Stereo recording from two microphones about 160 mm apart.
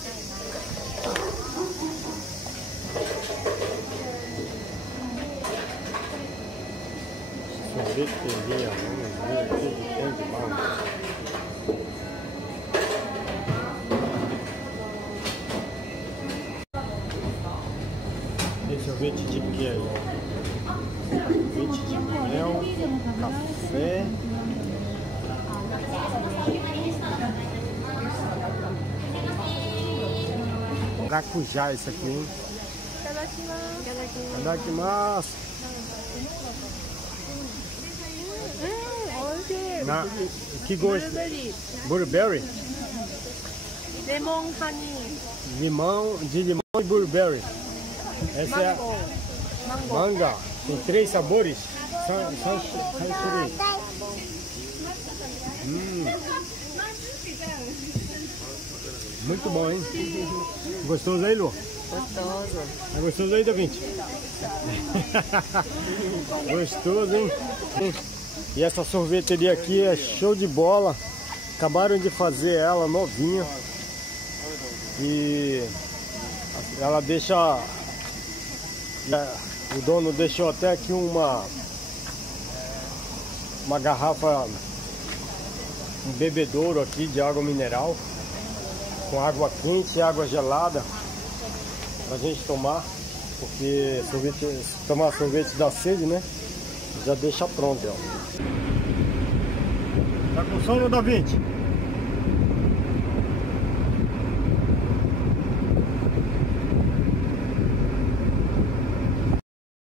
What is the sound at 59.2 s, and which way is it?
Speech, 40° right (ahead or behind).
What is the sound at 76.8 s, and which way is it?
Speech, 10° left (ahead or behind).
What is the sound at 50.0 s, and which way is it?
Speech, 40° right (ahead or behind).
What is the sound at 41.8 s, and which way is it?
Speech, 20° right (ahead or behind).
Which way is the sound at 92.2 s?
10° left (ahead or behind).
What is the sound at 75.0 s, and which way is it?
Speech, 20° left (ahead or behind).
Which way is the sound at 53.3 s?
15° left (ahead or behind).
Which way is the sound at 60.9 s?
20° right (ahead or behind).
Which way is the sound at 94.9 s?
15° left (ahead or behind).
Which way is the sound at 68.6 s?
10° left (ahead or behind).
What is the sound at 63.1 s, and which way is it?
Speech, 50° right (ahead or behind).